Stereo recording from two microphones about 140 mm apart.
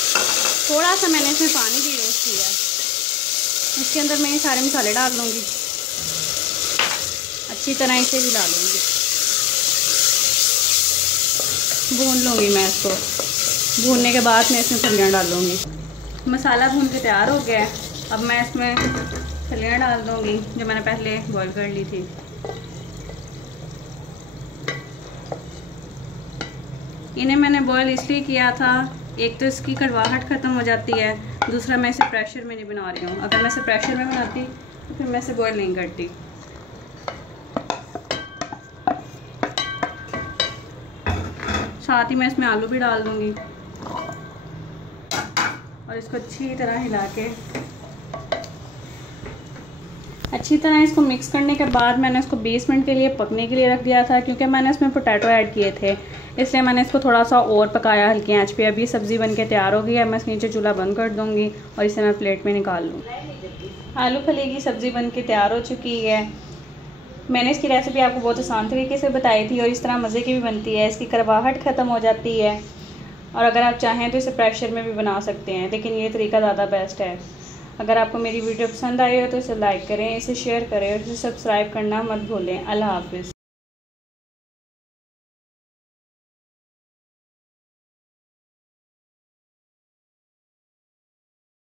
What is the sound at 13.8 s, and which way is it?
Speech, 10° left (ahead or behind).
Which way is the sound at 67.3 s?
5° left (ahead or behind).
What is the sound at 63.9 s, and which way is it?
A woman's voice, 10° left (ahead or behind).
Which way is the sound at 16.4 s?
90° left.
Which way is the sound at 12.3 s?
10° left (ahead or behind).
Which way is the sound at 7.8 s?
15° left (ahead or behind).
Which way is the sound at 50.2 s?
20° left (ahead or behind).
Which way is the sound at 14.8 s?
20° left (ahead or behind).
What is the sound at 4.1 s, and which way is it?
Speech, 15° left (ahead or behind).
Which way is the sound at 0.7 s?
10° left (ahead or behind).